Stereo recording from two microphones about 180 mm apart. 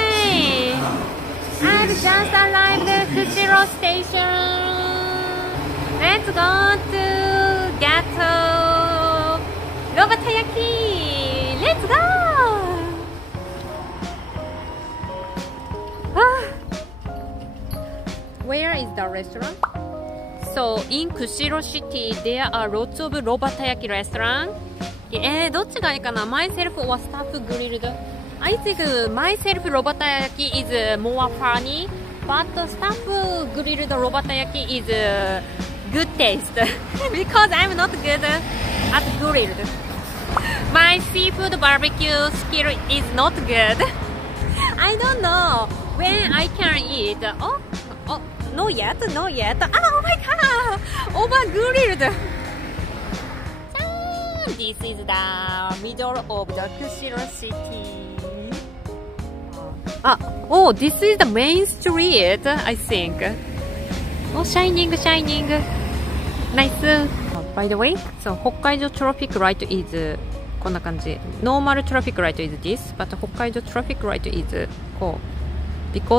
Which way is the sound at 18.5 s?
15° right (ahead or behind).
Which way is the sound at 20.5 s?
5° right (ahead or behind).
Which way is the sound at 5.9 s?
5° right (ahead or behind).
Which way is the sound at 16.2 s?
10° right (ahead or behind).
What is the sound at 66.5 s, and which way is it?
Speech, 5° right (ahead or behind).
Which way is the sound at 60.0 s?
10° right (ahead or behind).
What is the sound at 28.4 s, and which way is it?
A woman's voice, 15° right (ahead or behind).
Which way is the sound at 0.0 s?
5° right (ahead or behind).